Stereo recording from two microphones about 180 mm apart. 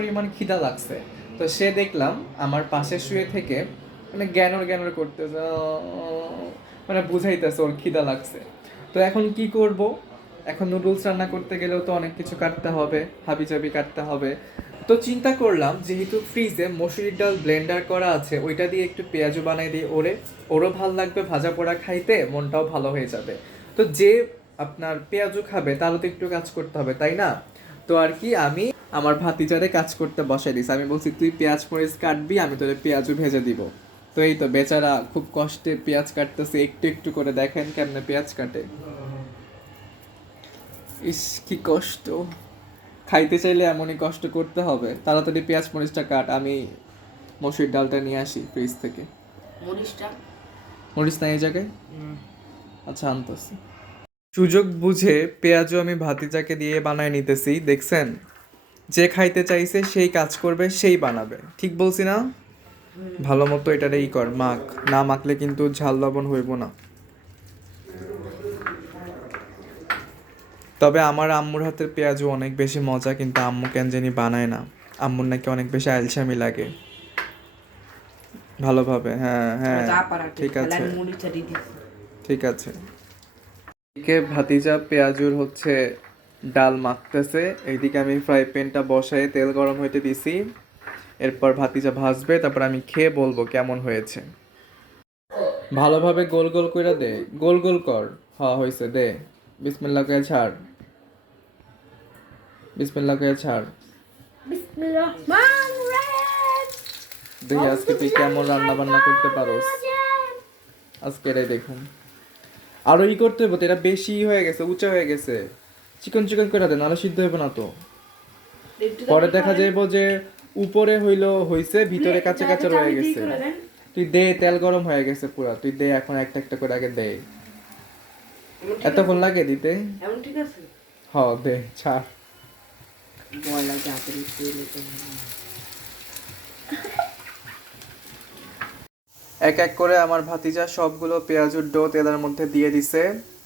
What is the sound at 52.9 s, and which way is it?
Speech, 45° left (ahead or behind).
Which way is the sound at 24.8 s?
10° left (ahead or behind).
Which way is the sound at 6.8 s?
20° left (ahead or behind).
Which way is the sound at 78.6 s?
Centre (ahead or behind).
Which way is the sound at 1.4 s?
15° left (ahead or behind).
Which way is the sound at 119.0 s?
25° left (ahead or behind).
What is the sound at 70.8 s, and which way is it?
Speech, centre (ahead or behind).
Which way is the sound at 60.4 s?
10° left (ahead or behind).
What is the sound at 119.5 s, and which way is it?
Speech, 25° left (ahead or behind).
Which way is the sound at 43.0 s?
15° left (ahead or behind).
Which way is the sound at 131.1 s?
25° left (ahead or behind).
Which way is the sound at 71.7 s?
Centre (ahead or behind).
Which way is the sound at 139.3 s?
5° left (ahead or behind).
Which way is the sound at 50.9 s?
30° left (ahead or behind).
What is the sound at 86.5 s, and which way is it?
Speech, 10° left (ahead or behind).